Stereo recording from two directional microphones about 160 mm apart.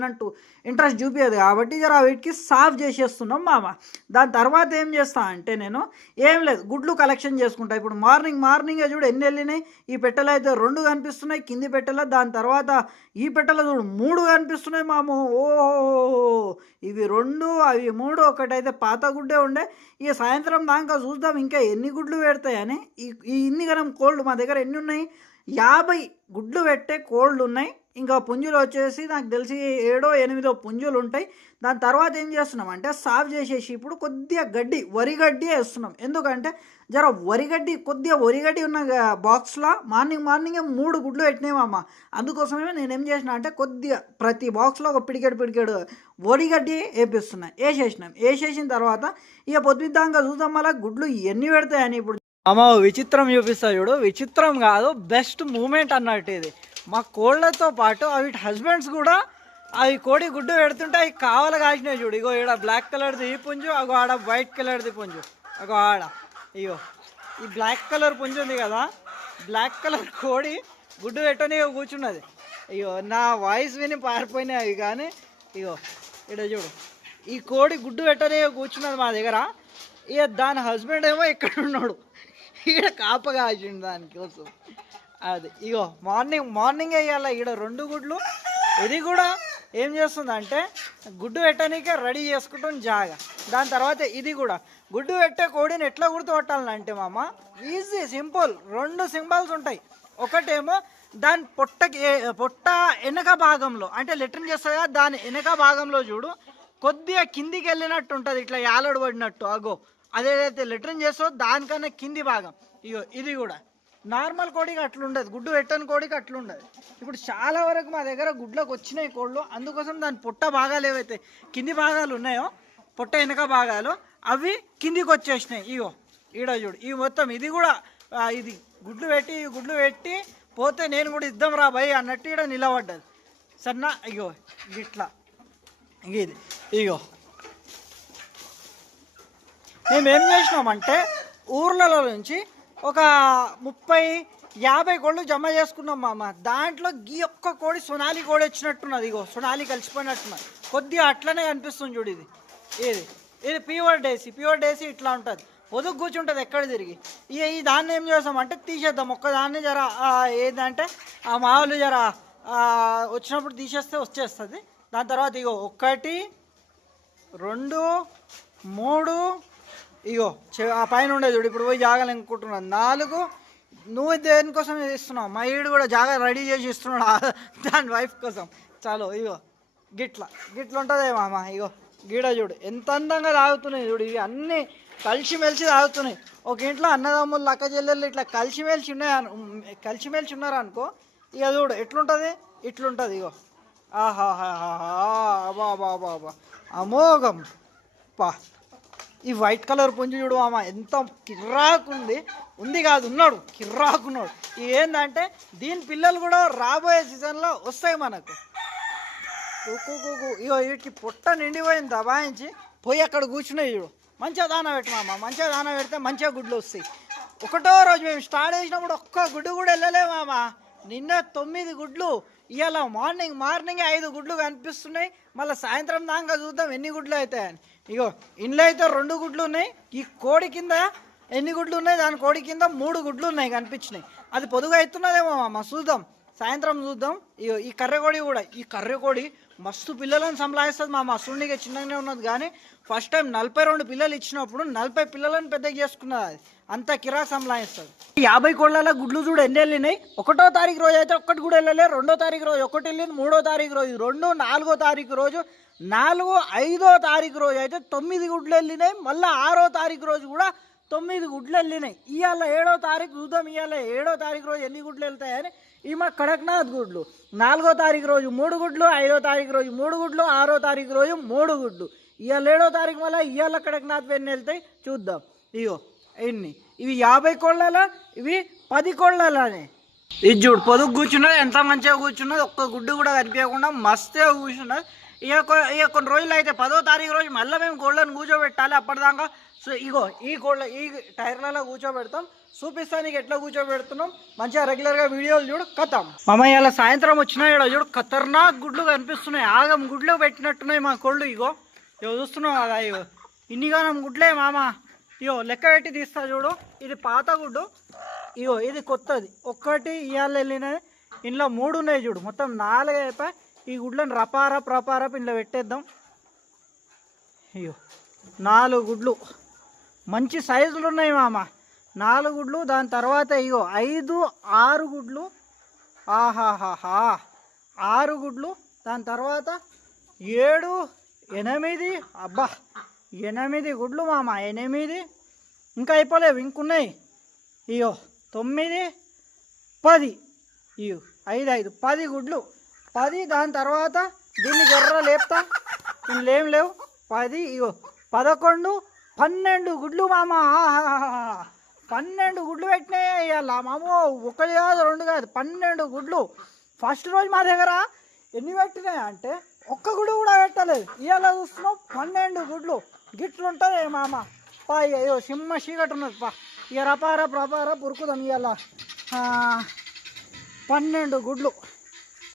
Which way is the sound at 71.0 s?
Centre (ahead or behind).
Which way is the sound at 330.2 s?
Centre (ahead or behind).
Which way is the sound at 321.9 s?
15° left (ahead or behind).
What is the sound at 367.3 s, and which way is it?
Speech, 25° right (ahead or behind).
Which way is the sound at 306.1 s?
5° left (ahead or behind).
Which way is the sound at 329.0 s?
15° left (ahead or behind).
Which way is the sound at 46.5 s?
Centre (ahead or behind).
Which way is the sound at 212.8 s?
30° right (ahead or behind).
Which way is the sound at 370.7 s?
5° left (ahead or behind).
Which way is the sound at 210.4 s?
25° right (ahead or behind).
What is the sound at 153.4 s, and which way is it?
A man's voice, centre (ahead or behind).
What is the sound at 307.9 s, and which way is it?
Chicken, 15° right (ahead or behind).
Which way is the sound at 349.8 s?
15° left (ahead or behind).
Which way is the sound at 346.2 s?
Centre (ahead or behind).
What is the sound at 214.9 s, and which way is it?
Speech, 15° left (ahead or behind).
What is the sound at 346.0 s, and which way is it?
Chicken, 20° right (ahead or behind).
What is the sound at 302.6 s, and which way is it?
Speech, 15° right (ahead or behind).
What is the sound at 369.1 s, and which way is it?
Speech, 5° left (ahead or behind).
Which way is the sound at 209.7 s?
Centre (ahead or behind).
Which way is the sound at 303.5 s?
25° right (ahead or behind).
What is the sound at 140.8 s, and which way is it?
A man's voice, 5° right (ahead or behind).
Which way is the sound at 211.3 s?
10° right (ahead or behind).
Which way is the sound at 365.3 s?
5° left (ahead or behind).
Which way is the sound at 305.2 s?
15° right (ahead or behind).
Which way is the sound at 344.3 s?
15° right (ahead or behind).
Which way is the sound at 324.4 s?
10° right (ahead or behind).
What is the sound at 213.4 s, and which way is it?
A man's voice, 15° right (ahead or behind).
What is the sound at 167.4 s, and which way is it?
A man's voice, centre (ahead or behind).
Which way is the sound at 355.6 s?
10° left (ahead or behind).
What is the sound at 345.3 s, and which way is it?
Speech, 10° right (ahead or behind).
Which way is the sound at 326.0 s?
5° right (ahead or behind).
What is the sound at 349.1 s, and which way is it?
Speech, 10° right (ahead or behind).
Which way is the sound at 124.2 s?
10° right (ahead or behind).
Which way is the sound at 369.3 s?
15° left (ahead or behind).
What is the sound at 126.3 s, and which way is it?
Speech, 5° left (ahead or behind).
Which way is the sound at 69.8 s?
Centre (ahead or behind).